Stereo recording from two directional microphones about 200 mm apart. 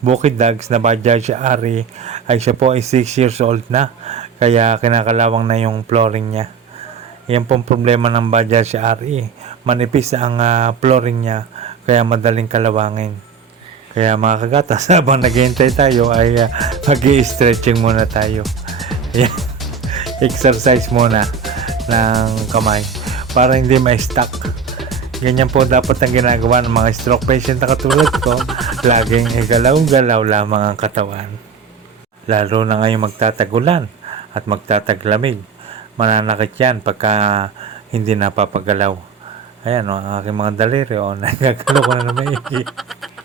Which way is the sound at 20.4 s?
35° right (ahead or behind).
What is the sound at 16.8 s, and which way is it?
Speech, 35° right (ahead or behind).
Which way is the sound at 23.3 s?
40° right (ahead or behind).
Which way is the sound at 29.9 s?
35° right (ahead or behind).